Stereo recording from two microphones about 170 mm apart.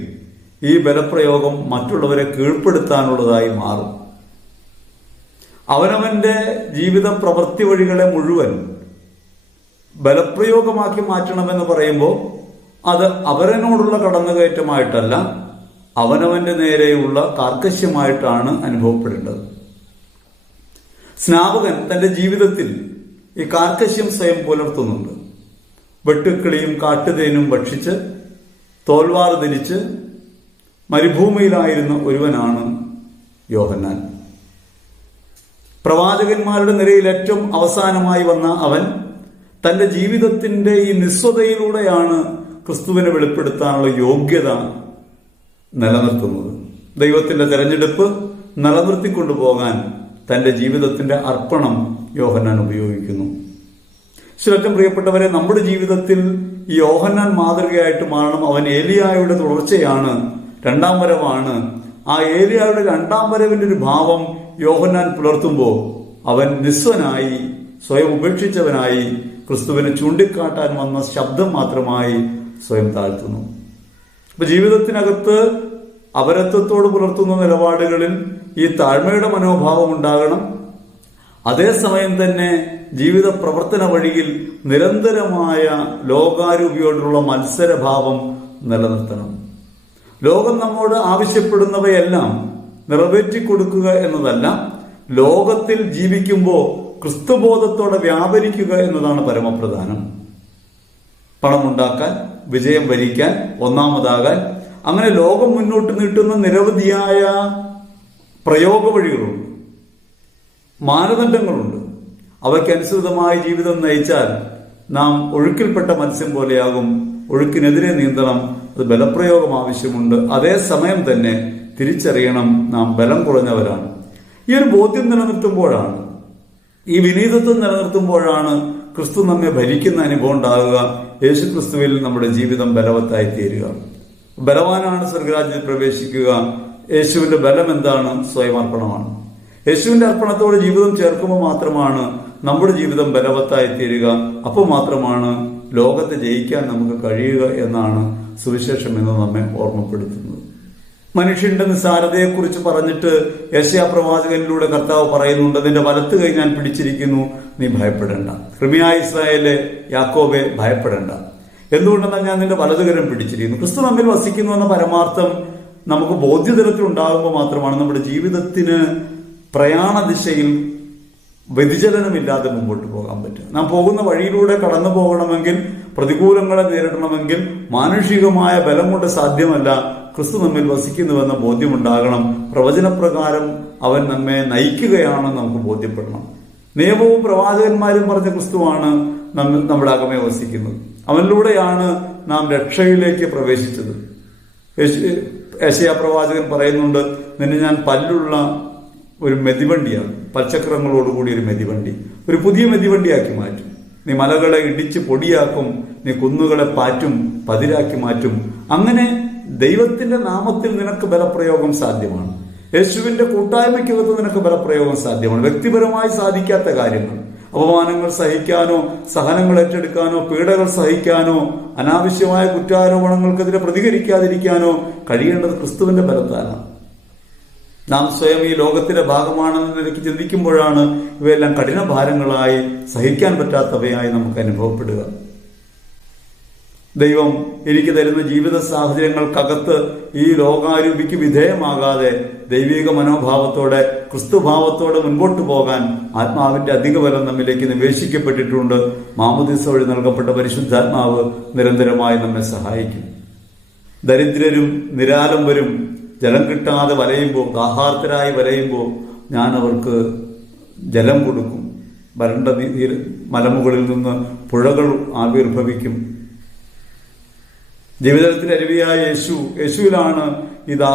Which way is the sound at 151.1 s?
15° left (ahead or behind).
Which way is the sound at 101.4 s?
15° left (ahead or behind).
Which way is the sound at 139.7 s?
15° left (ahead or behind).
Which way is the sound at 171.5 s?
15° left (ahead or behind).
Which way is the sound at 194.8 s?
10° left (ahead or behind).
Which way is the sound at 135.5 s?
15° left (ahead or behind).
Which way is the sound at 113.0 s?
15° left (ahead or behind).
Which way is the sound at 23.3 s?
10° left (ahead or behind).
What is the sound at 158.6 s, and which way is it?
A man's voice, 15° left (ahead or behind).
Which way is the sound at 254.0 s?
15° left (ahead or behind).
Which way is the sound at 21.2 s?
10° left (ahead or behind).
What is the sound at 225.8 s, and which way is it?
A man's voice, 15° left (ahead or behind).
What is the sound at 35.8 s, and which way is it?
A man's voice, 15° left (ahead or behind).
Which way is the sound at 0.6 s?
15° left (ahead or behind).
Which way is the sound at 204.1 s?
15° left (ahead or behind).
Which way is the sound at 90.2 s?
10° left (ahead or behind).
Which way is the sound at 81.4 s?
15° left (ahead or behind).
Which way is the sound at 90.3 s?
15° left (ahead or behind).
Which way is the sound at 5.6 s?
15° left (ahead or behind).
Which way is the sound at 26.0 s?
15° left (ahead or behind).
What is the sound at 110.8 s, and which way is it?
A man's voice, 10° left (ahead or behind).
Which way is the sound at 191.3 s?
15° left (ahead or behind).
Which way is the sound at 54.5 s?
15° left (ahead or behind).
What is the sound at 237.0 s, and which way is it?
A man's voice, 15° left (ahead or behind).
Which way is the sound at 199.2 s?
15° left (ahead or behind).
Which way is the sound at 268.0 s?
15° left (ahead or behind).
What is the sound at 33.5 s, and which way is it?
A man's voice, 15° left (ahead or behind).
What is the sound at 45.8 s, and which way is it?
A man's voice, 15° left (ahead or behind).